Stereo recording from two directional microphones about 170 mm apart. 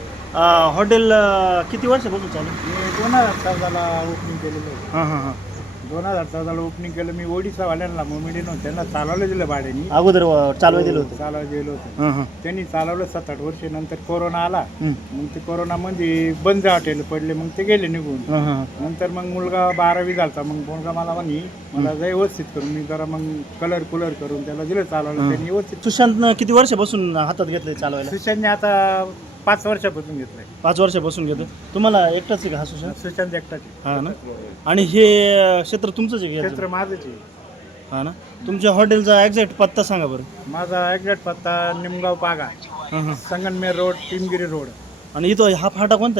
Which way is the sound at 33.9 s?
40° right (ahead or behind).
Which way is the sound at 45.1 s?
45° right (ahead or behind).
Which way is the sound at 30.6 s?
40° right (ahead or behind).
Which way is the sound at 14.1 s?
10° left (ahead or behind).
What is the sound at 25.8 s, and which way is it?
A man's voice, 25° right (ahead or behind).